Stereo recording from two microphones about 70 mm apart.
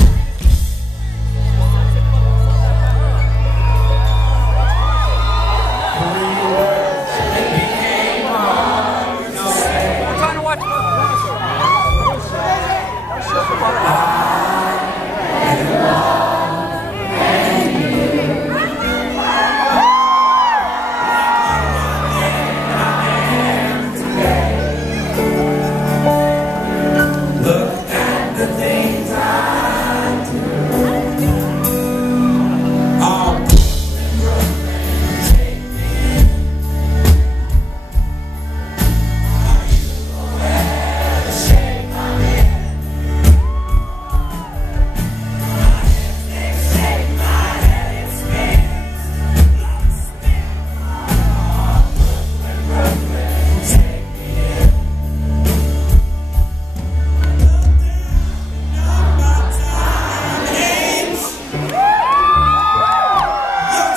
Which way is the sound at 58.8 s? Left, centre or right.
Centre.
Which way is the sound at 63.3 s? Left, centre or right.
Right.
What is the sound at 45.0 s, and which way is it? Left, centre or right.
Music, centre.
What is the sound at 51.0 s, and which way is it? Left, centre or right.
Music, centre.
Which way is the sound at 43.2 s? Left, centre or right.
Centre.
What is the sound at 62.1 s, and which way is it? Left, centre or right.
Music, centre.